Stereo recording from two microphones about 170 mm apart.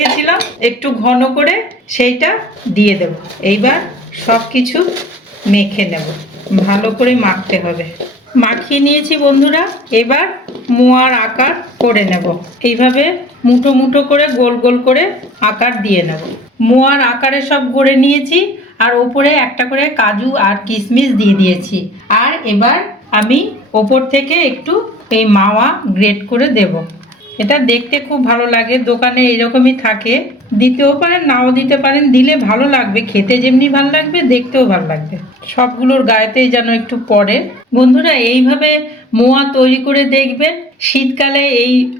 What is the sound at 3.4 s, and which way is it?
A woman's voice, 50° left (ahead or behind).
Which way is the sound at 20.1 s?
45° left (ahead or behind).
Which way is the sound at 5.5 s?
50° left (ahead or behind).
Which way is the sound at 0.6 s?
40° left (ahead or behind).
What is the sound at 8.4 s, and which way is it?
A woman's voice, 50° left (ahead or behind).